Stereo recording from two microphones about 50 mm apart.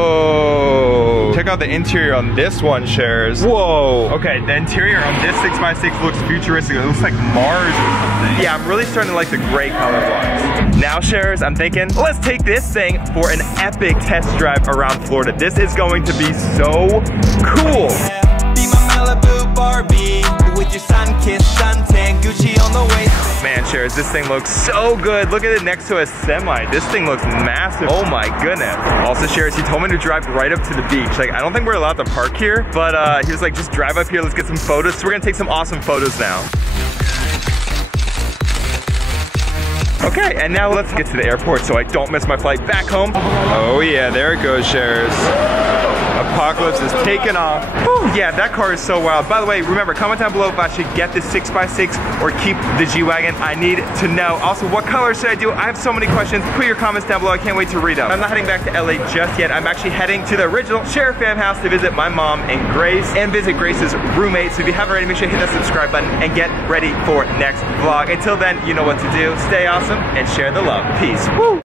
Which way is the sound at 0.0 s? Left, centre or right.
Centre.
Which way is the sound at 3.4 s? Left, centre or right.
Right.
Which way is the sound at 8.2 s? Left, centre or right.
Centre.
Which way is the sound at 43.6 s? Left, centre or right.
Centre.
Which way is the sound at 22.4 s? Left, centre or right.
Centre.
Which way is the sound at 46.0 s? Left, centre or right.
Centre.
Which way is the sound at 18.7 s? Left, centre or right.
Centre.